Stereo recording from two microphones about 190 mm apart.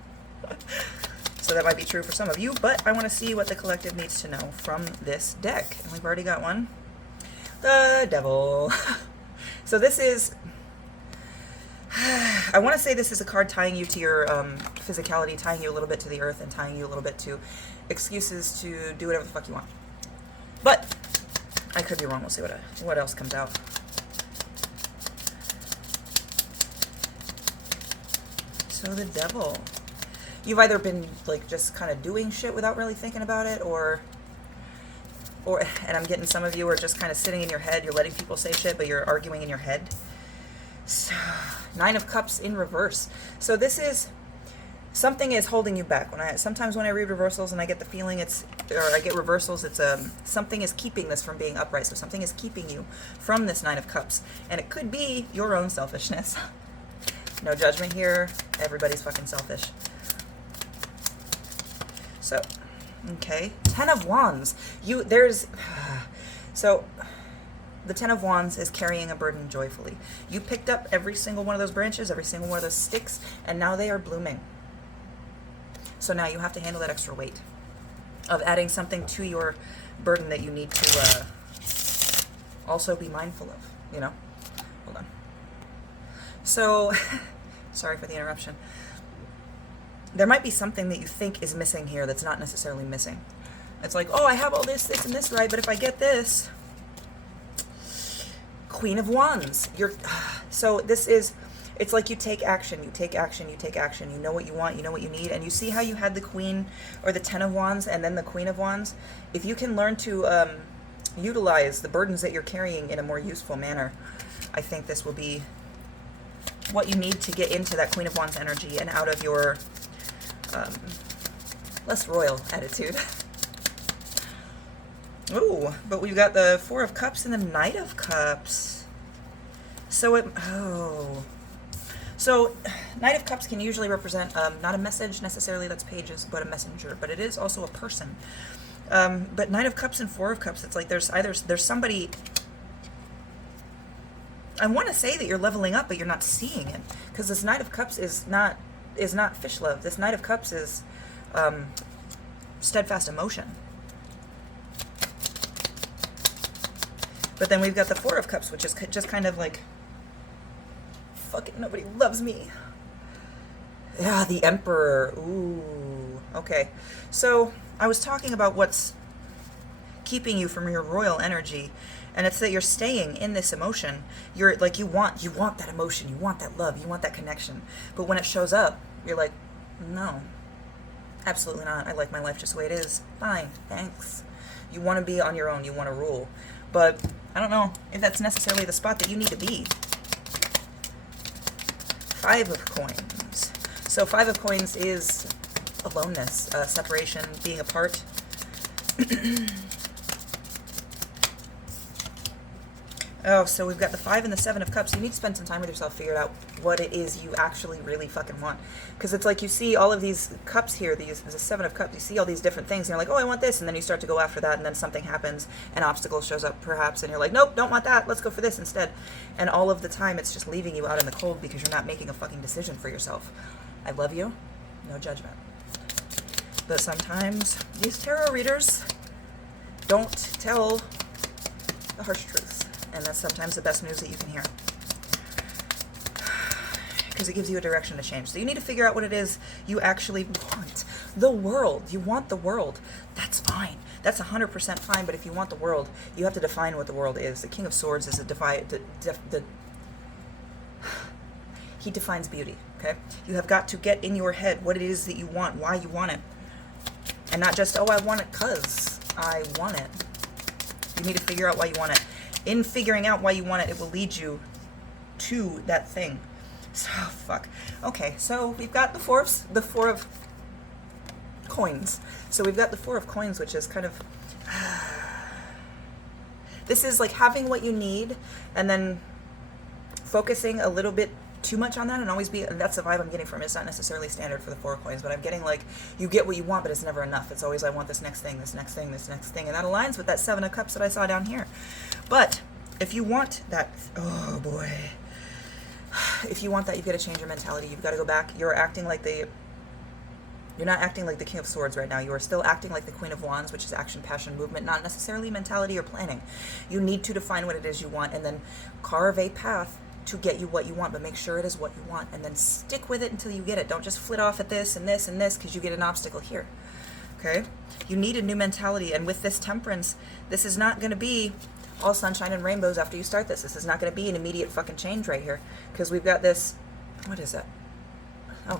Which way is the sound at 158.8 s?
5° right (ahead or behind).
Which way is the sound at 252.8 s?
5° right (ahead or behind).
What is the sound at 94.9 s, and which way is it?
Speech, 25° left (ahead or behind).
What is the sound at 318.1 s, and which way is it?
A woman's voice, 5° right (ahead or behind).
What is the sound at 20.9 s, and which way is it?
Shuffling cards, 20° left (ahead or behind).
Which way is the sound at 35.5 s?
10° right (ahead or behind).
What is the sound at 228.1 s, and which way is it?
Speech, 10° right (ahead or behind).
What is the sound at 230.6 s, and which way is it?
Speech, 20° left (ahead or behind).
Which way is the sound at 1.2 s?
20° left (ahead or behind).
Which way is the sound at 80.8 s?
40° left (ahead or behind).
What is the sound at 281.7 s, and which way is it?
Speech, 10° right (ahead or behind).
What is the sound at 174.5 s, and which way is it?
Speech, 5° right (ahead or behind).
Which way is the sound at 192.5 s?
20° left (ahead or behind).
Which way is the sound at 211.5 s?
10° right (ahead or behind).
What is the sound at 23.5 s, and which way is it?
Scissors, 20° left (ahead or behind).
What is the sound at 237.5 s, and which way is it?
Speech, 5° right (ahead or behind).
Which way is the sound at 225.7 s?
30° left (ahead or behind).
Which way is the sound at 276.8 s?
15° right (ahead or behind).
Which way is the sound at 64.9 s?
15° right (ahead or behind).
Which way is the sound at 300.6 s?
10° right (ahead or behind).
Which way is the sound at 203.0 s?
Centre (ahead or behind).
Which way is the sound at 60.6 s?
20° left (ahead or behind).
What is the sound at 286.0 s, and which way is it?
Speech, 15° right (ahead or behind).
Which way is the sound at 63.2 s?
Centre (ahead or behind).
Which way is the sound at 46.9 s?
10° right (ahead or behind).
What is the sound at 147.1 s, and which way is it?
Speech, 15° right (ahead or behind).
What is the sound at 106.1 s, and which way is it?
A woman's voice, centre (ahead or behind).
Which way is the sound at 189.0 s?
25° left (ahead or behind).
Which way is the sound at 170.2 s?
Centre (ahead or behind).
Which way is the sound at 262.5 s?
5° right (ahead or behind).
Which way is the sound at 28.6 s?
20° left (ahead or behind).